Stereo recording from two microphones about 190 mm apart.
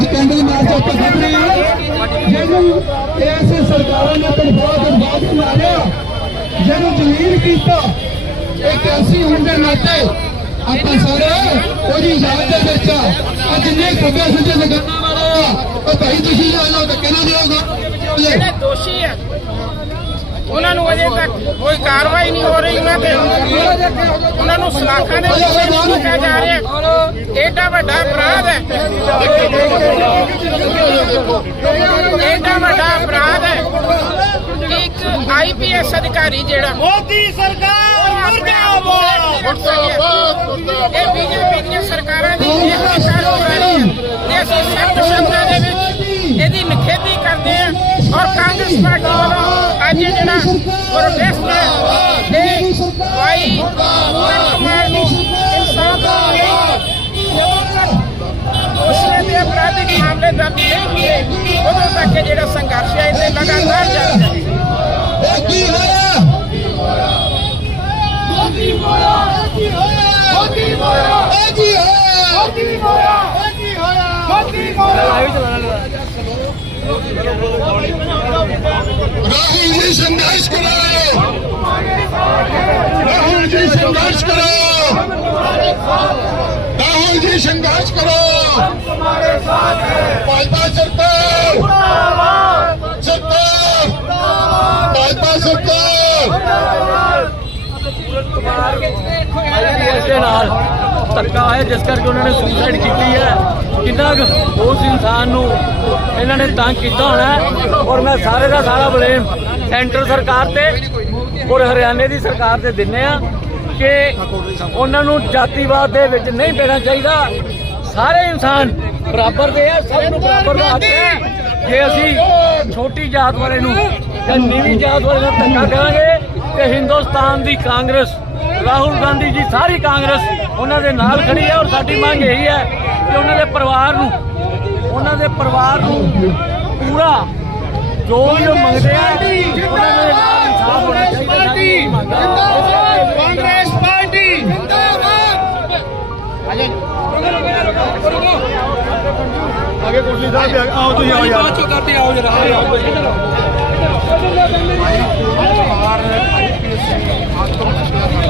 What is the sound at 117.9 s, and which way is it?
A man's voice, 5° left (ahead or behind).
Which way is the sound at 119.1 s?
25° left (ahead or behind).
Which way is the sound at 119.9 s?
70° left (ahead or behind).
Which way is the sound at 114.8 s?
10° left (ahead or behind).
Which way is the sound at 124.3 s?
20° left (ahead or behind).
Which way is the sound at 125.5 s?
10° left (ahead or behind).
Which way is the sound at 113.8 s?
5° left (ahead or behind).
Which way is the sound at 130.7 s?
10° left (ahead or behind).